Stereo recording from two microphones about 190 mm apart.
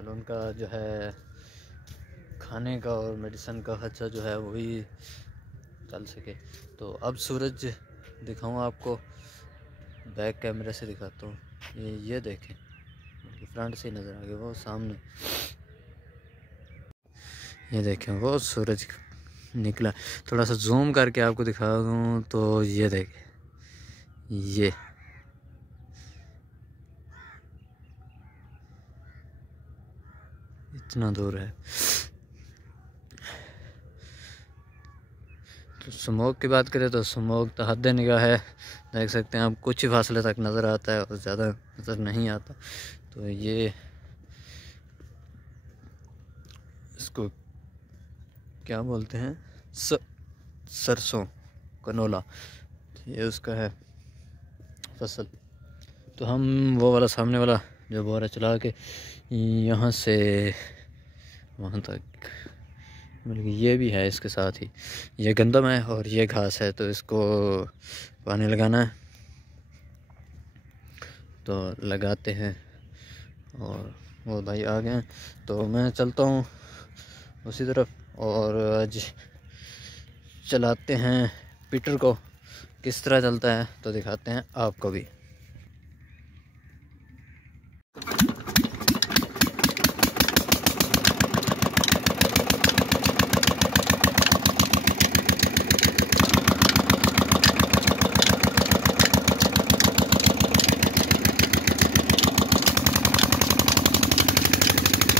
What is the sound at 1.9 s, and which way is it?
Crow, centre (ahead or behind).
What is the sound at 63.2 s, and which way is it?
Speech, 30° left (ahead or behind).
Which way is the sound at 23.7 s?
10° left (ahead or behind).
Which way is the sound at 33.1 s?
10° left (ahead or behind).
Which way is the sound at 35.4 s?
20° left (ahead or behind).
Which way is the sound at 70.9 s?
20° left (ahead or behind).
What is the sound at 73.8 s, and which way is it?
Speech, 20° left (ahead or behind).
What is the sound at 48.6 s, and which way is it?
Speech, centre (ahead or behind).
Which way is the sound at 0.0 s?
10° right (ahead or behind).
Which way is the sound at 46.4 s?
5° left (ahead or behind).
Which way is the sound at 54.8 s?
20° left (ahead or behind).